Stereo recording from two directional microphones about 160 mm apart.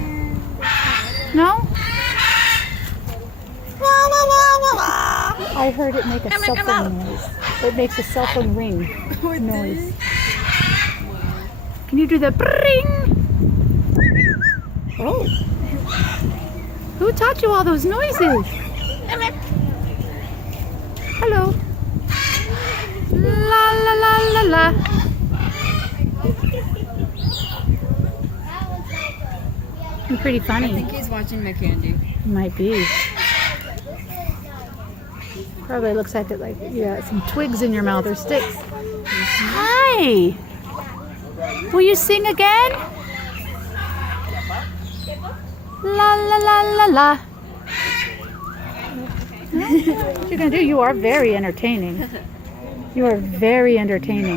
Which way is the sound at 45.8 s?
10° left (ahead or behind).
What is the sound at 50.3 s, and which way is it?
Speech, centre (ahead or behind).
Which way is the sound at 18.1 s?
5° left (ahead or behind).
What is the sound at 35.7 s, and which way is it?
Speech, centre (ahead or behind).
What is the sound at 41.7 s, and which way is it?
Speech, 5° left (ahead or behind).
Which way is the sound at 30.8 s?
60° left (ahead or behind).